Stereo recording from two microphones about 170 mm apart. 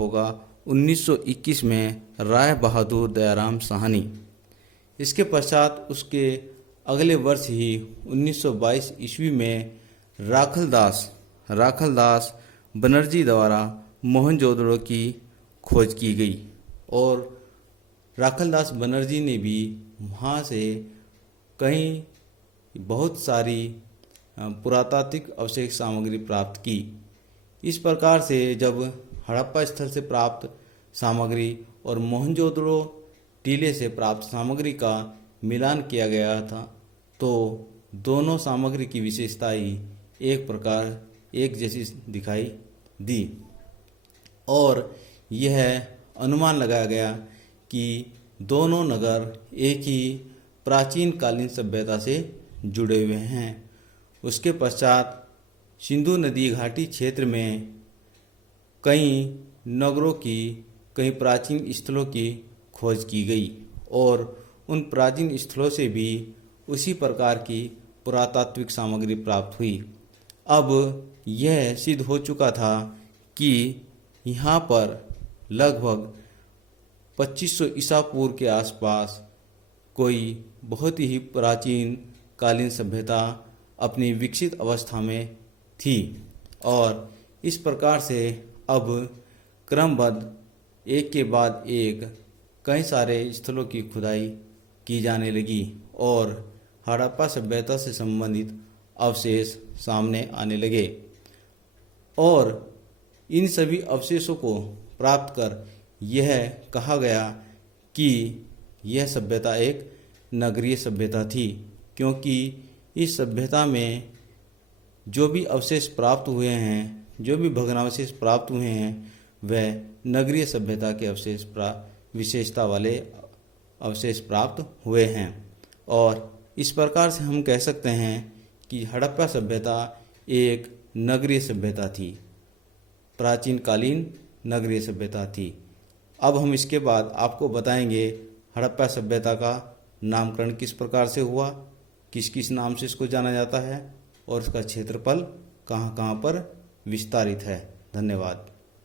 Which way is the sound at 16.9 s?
50° right (ahead or behind).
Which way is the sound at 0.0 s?
55° right (ahead or behind).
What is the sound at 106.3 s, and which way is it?
A man's voice, 50° right (ahead or behind).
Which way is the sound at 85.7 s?
50° right (ahead or behind).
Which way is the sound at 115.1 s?
45° right (ahead or behind).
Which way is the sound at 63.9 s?
45° right (ahead or behind).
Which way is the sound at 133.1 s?
45° right (ahead or behind).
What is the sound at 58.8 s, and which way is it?
A man's voice, 50° right (ahead or behind).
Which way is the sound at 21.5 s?
50° right (ahead or behind).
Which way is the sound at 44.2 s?
50° right (ahead or behind).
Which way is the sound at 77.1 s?
50° right (ahead or behind).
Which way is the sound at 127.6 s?
45° right (ahead or behind).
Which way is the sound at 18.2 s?
50° right (ahead or behind).